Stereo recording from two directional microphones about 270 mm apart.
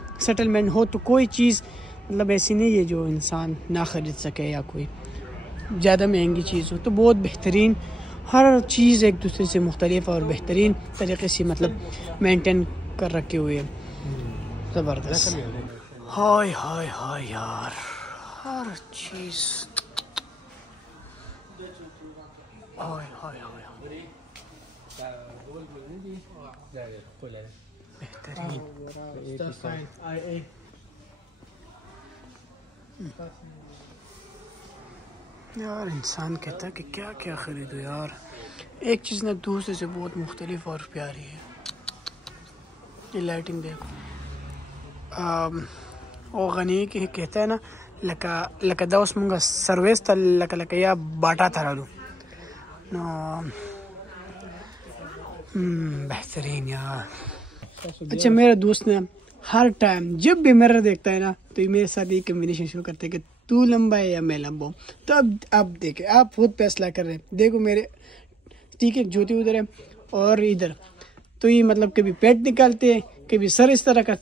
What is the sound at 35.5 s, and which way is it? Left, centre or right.
Speech, centre.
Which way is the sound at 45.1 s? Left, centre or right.
Centre.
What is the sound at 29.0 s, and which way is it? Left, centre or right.
Speech, left.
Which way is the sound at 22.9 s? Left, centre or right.
Centre.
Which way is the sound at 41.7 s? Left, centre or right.
Centre.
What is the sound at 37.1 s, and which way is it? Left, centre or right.
Speech, centre.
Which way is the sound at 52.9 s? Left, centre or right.
Centre.